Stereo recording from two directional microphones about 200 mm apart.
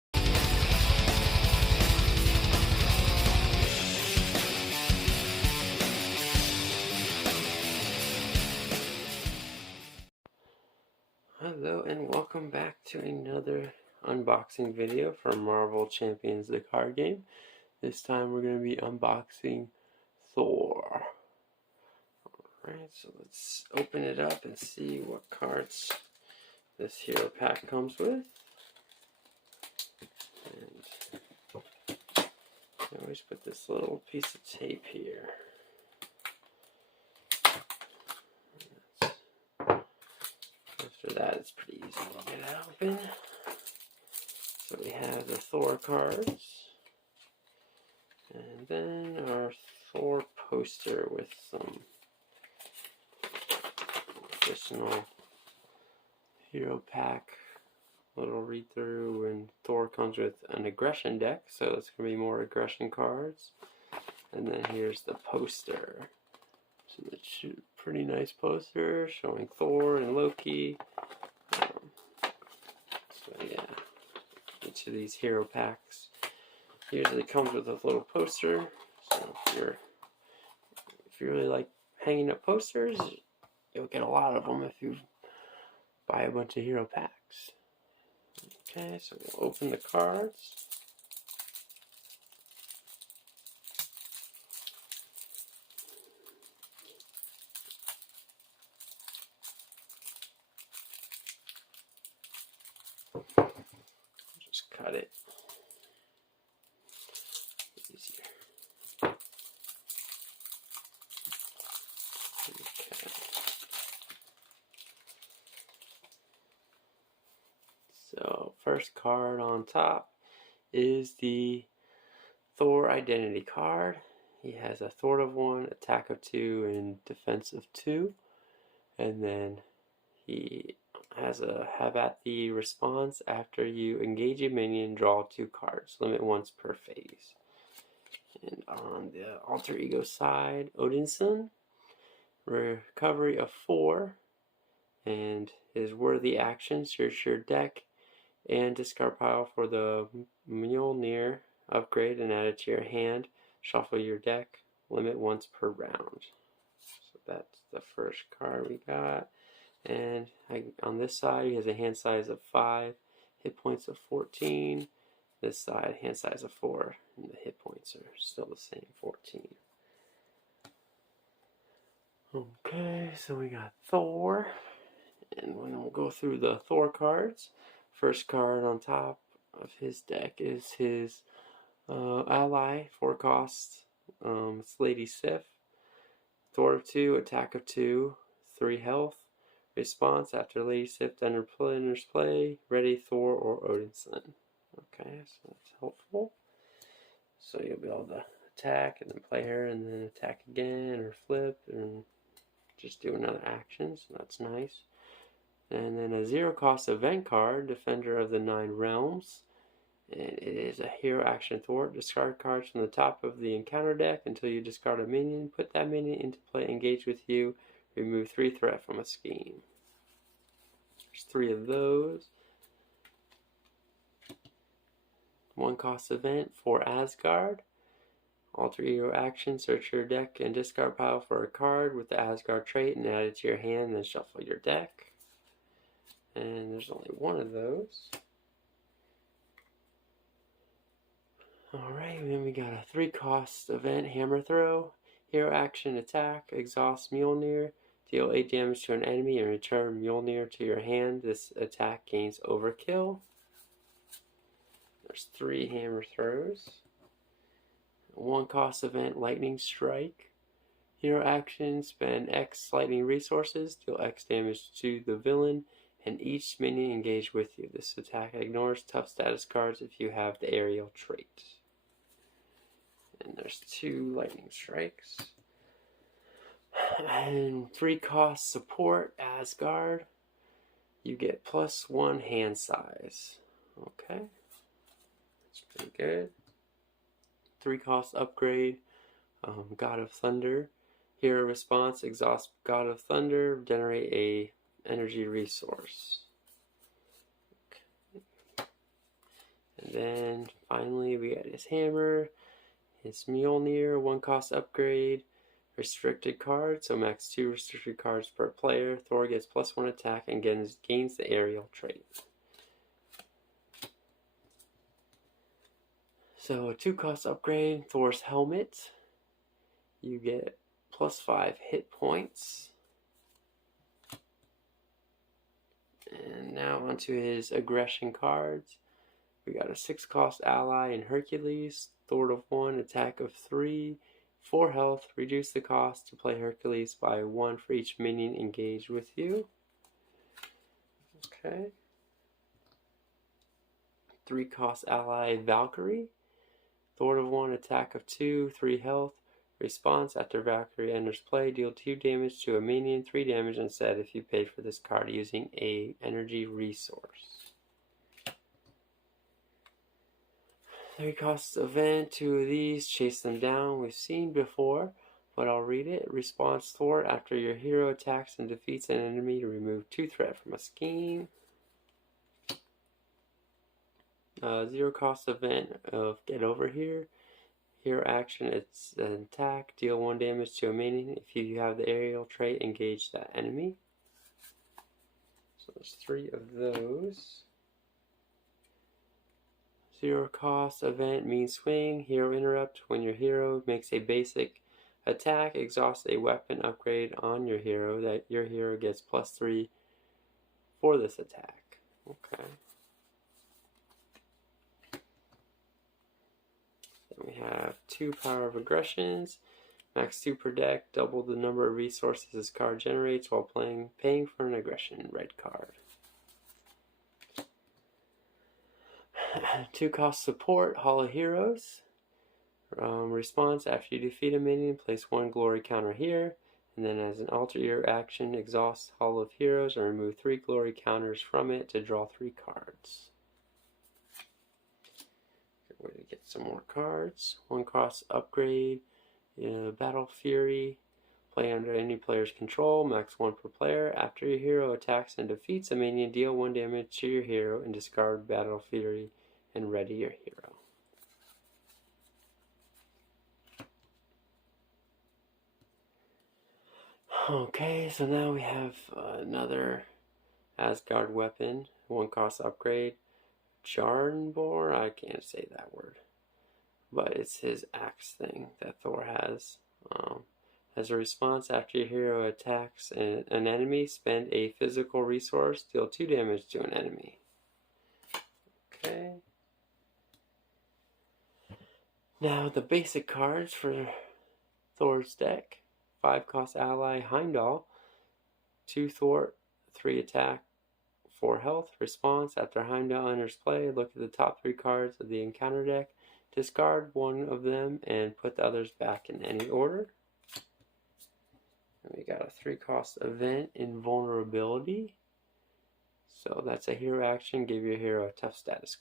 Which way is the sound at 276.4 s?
50° right (ahead or behind).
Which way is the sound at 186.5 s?
40° right (ahead or behind).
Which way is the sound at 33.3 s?
35° right (ahead or behind).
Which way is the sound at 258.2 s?
35° right (ahead or behind).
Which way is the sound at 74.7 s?
45° right (ahead or behind).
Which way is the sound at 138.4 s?
35° right (ahead or behind).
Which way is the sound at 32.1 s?
25° right (ahead or behind).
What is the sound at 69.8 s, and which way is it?
Speech, 40° right (ahead or behind).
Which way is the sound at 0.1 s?
Centre (ahead or behind).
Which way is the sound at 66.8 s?
45° right (ahead or behind).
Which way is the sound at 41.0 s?
40° right (ahead or behind).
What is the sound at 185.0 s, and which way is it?
Speech, 40° right (ahead or behind).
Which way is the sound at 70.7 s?
5° right (ahead or behind).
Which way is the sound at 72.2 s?
15° right (ahead or behind).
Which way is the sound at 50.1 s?
40° right (ahead or behind).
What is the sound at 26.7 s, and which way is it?
Speech, 40° right (ahead or behind).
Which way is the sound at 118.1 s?
40° right (ahead or behind).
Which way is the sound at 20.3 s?
45° right (ahead or behind).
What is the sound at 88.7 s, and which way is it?
Speech, 35° right (ahead or behind).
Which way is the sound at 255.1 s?
40° right (ahead or behind).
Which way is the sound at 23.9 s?
45° right (ahead or behind).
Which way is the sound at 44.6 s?
45° right (ahead or behind).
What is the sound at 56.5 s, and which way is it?
Speech, 40° right (ahead or behind).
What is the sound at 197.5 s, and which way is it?
Speech, 45° right (ahead or behind).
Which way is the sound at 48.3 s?
40° right (ahead or behind).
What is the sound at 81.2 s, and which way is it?
Speech, 40° right (ahead or behind).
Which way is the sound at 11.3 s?
45° right (ahead or behind).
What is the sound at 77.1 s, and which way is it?
Speech, 40° right (ahead or behind).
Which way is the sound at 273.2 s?
40° right (ahead or behind).